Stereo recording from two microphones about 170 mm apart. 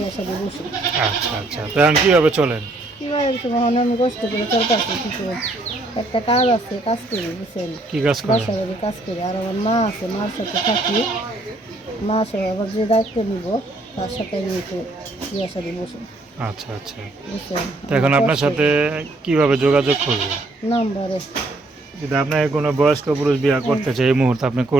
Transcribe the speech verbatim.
আচ্ছা আচ্ছা, তখন কীভাবে চলেন? কীভাবে চলেন আমি কষ্ট করে চলতেছি, কী করে একটা কাজ আছে, কাজ করি বুঝছেন। কী কাজ করেন? বাসা বাড়ি কাজ করি। আর আমার মা আছে, মার সাথে থাকি, মা সবাই আবার যে দায়িত্ব নিব তার সাথে আমি একটু বিয়ে সাথে বসে। আচ্ছা আচ্ছা বুঝছেন। তো এখন আপনার সাথে কীভাবে যোগাযোগ করবে? নাম্বারে। যদি আপনাকে কোনো বয়স্ক পুরুষ বিয়ে করতে চাই এই মুহূর্তে আপনি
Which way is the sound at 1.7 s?
5° right (ahead or behind).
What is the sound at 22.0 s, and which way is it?
Speech, 5° right (ahead or behind).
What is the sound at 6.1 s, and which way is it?
Speech, 35° left (ahead or behind).